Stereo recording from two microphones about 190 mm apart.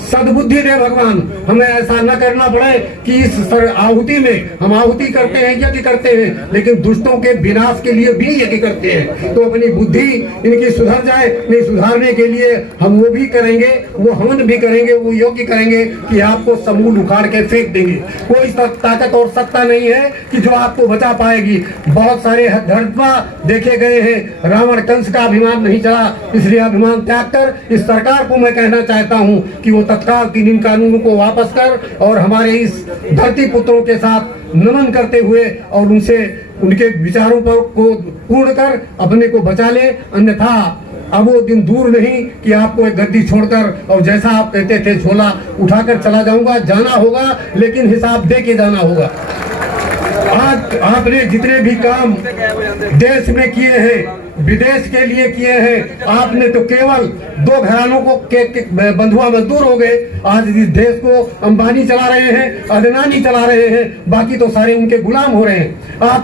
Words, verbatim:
सद्बुद्धि दे भगवान, हमें ऐसा न करना पड़े कि इस आहुति में हम आहुति करते हैं, यज्ञ करते हैं, लेकिन दुष्टों के विनाश के लिए भी यज्ञ करते हैं। तो अपनी बुद्धि इनकी सुधर जाए, नहीं सुधारने के लिए हम वो भी करेंगे, वो हवन भी करेंगे, वो यज्ञ करेंगे कि आपको समूल उखाड़ के फेंक देंगे। कोई ताकत और सत्ता नहीं है कि जो आपको बचा पाएगी। बहुत सारे धर्मा देखे गए हैं, रावण कंस का अभिमान नहीं चला, इसलिए अभिमान त्याग कर इस सरकार को मैं कहना चाहता हूँ कि वो तत्काल तीन इन कानूनों को वापस कर और हमारे इस धरती पुत्रों के साथ नमन करते हुए और उनसे उनके विचारों पर को पूर्ण कर अपने को बचा ले। अन्यथा अब वो दिन दूर नहीं कि आपको एक गद्दी छोड़कर और जैसा आप कहते थे झोला उठाकर चला जाऊंगा, जाना होगा लेकिन हिसाब दे के जाना होगा। आज आपने जितने भी काम देश में किए हैं, विदेश के लिए किए हैं, आपने तो केवल दो घरानों को के, के बंधुआ मजदूर हो गए। आज इस देश को अंबानी चला रहे हैं, अदनानी चला रहे हैं, बाकी तो सारे उनके गुलाम हो रहे हैं। आप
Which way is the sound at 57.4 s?
55° left (ahead or behind).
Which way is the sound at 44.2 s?
55° left (ahead or behind).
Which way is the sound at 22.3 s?
55° left (ahead or behind).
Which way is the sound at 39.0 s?
50° left (ahead or behind).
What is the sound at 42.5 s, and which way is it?
A man's voice, 55° left (ahead or behind).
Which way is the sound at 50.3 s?
55° left (ahead or behind).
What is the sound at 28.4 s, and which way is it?
A man's voice, 55° left (ahead or behind).